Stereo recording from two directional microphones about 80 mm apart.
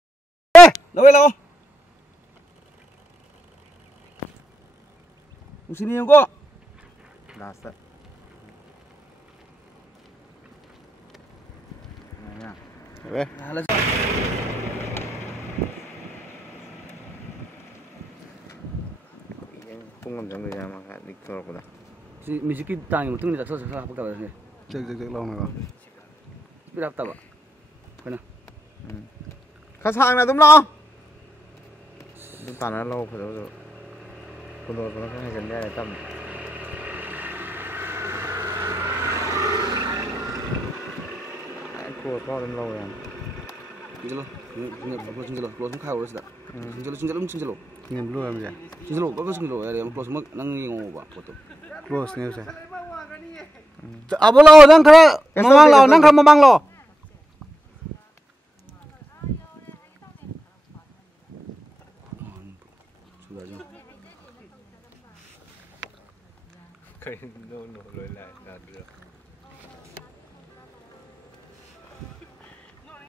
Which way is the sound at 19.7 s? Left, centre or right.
Left.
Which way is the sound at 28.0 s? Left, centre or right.
Right.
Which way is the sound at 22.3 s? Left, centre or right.
Right.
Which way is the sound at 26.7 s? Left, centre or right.
Right.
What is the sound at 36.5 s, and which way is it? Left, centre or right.
Vehicle, centre.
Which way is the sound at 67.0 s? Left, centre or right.
Left.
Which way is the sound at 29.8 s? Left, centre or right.
Left.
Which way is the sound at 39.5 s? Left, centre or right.
Right.